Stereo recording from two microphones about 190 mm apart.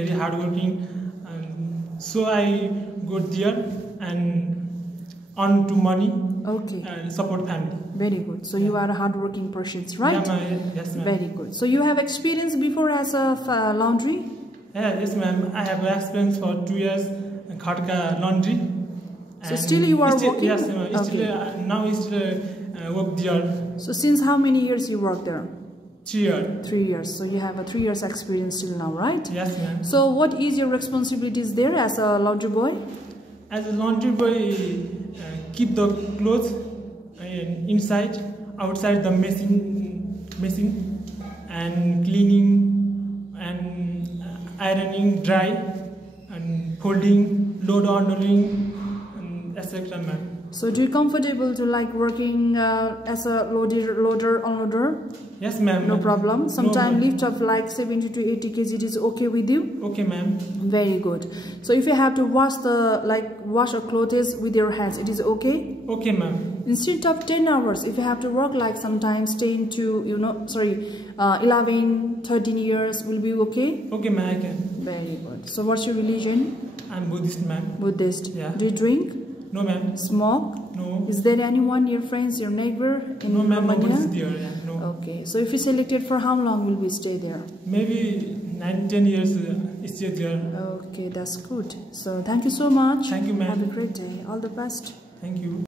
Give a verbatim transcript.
very hardworking, and so I go there and earn to money. Okay. And support family. Very good. So yeah. You are a hardworking person, right? Yeah, ma'am. Yes, ma'am. Very good. So you have experience before as a uh, laundry? Yeah, yes, ma'am. I have experience for two years in Khatka laundry. So still you are still, working? Yes, ma'am. Okay. Still, uh, now I still uh, work there. So since how many years you work there? Three years. Three years. So you have a three years experience till now, right? Yes, ma'am. So what is your responsibilities there as a laundry boy? As a laundry boy, uh, keep the clothes uh, inside, outside the machine, machine, and cleaning, and uh, ironing, dry, and folding, load unloading, et cetera. So, do you comfortable to like working uh, as a loader, loader, unloader? Yes, ma'am. No problem. Sometimes no, lift of like seventy to eighty kilograms is okay with you? Okay, ma'am. Very good. So, if you have to wash the like wash your clothes with your hands, it is okay? Okay, ma'am. Instead of ten hours, if you have to work like sometimes ten to you know sorry uh, eleven, thirteen years, will be okay? Okay, ma'am. I can. Very good. So, what's your religion? I'm Buddhist, ma'am. Buddhist. Yeah. Do you drink? No, ma'am. Smoke? No. Is there anyone, your friends, your neighbor in No, ma'am. Nobody's there. Yeah, no. Okay. So if you selected, for how long will we stay there? Maybe nine, ten years uh, stay there. Okay, that's good. So thank you so much. Thank you, ma'am. Have a great day. All the best. Thank you.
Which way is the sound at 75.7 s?
25° left (ahead or behind).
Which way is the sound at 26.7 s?
20° left (ahead or behind).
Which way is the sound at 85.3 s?
25° left (ahead or behind).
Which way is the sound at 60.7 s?
20° left (ahead or behind).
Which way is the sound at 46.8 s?
5° left (ahead or behind).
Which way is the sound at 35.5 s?
5° left (ahead or behind).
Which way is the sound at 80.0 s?
20° left (ahead or behind).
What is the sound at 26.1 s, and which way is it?
A man's voice, 5° left (ahead or behind).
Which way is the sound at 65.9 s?
5° left (ahead or behind).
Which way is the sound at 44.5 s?
5° left (ahead or behind).